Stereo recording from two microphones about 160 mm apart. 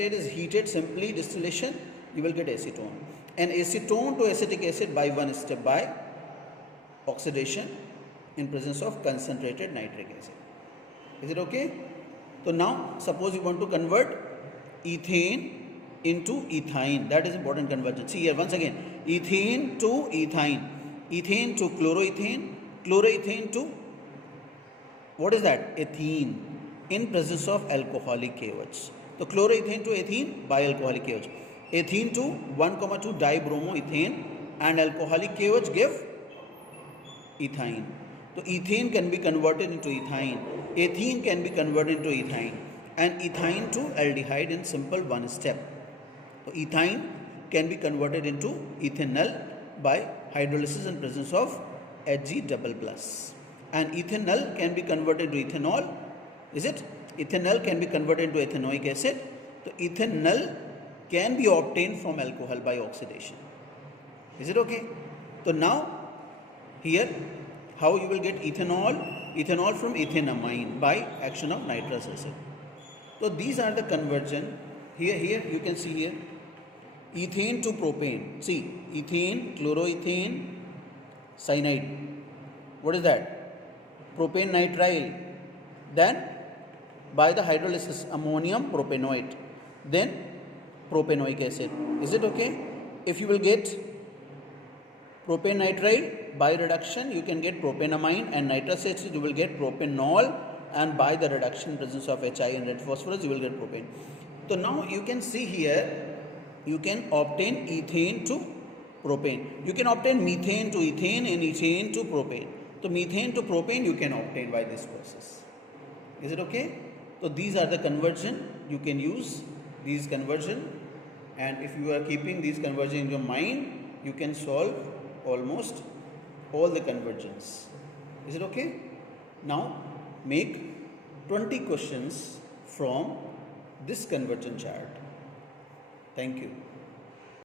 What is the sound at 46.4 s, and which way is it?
A man's voice, 50° left (ahead or behind).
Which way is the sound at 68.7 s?
45° left (ahead or behind).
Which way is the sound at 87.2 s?
30° left (ahead or behind).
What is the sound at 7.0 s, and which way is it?
A woman's voice, 45° left (ahead or behind).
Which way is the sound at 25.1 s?
40° left (ahead or behind).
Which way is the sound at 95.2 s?
35° left (ahead or behind).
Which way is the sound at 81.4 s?
35° left (ahead or behind).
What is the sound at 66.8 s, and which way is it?
A man's voice, 50° left (ahead or behind).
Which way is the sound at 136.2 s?
45° left (ahead or behind).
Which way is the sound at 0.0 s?
45° left (ahead or behind).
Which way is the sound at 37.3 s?
45° left (ahead or behind).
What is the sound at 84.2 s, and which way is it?
A woman's voice, 35° left (ahead or behind).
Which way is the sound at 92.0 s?
30° left (ahead or behind).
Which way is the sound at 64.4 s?
50° left (ahead or behind).